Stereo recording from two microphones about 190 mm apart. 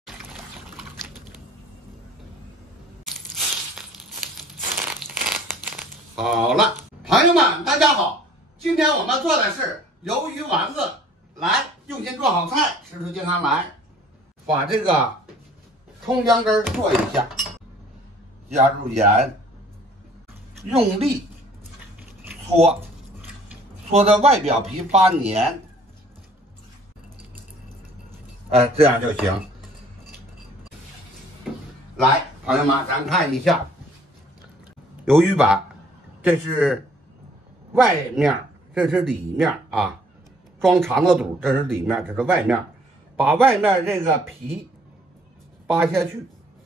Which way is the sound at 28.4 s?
30° right (ahead or behind).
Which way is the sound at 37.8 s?
Centre (ahead or behind).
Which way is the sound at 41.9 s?
10° right (ahead or behind).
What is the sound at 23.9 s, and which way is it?
A man's voice, 35° right (ahead or behind).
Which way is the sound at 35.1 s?
5° right (ahead or behind).